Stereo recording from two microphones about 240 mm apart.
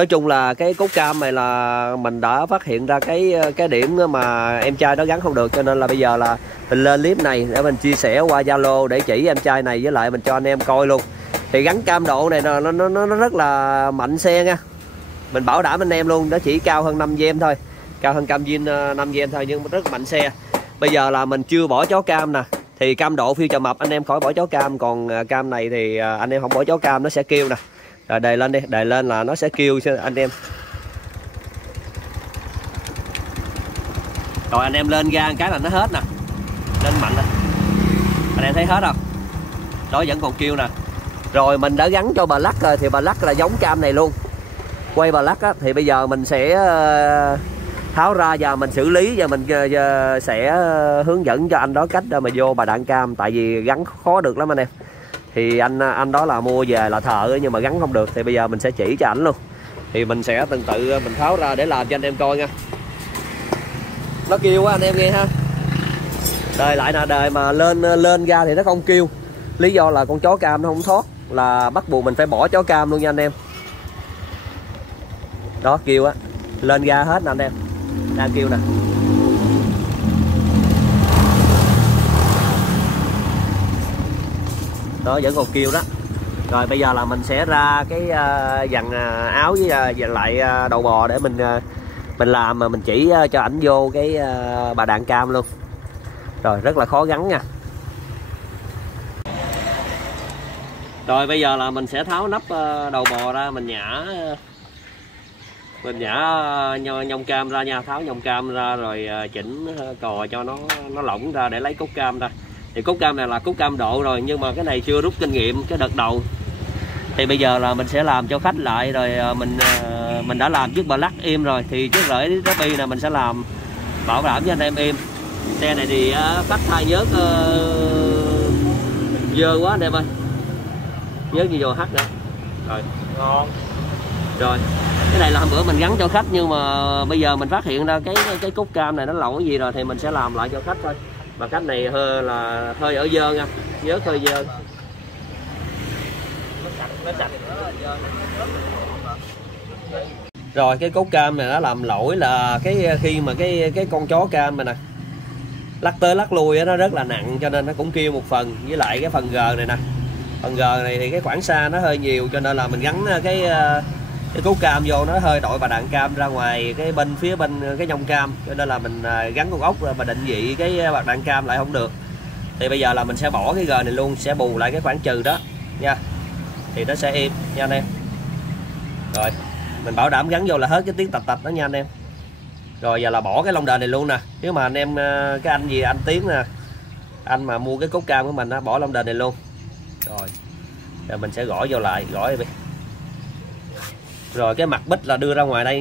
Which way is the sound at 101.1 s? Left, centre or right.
Centre.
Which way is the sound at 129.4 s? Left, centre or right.
Centre.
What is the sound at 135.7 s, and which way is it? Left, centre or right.
Speech, centre.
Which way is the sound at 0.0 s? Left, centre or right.
Centre.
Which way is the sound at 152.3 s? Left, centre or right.
Centre.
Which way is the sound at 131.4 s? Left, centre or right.
Centre.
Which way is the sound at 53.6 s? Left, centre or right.
Centre.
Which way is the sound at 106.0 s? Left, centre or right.
Centre.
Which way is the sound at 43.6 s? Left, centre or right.
Centre.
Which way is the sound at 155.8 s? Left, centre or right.
Centre.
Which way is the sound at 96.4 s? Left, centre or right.
Centre.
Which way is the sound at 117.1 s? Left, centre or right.
Centre.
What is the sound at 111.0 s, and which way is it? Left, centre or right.
Speech, centre.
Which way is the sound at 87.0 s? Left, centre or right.
Centre.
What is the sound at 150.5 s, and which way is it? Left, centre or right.
Speech, centre.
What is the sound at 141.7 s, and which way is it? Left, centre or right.
Speech, centre.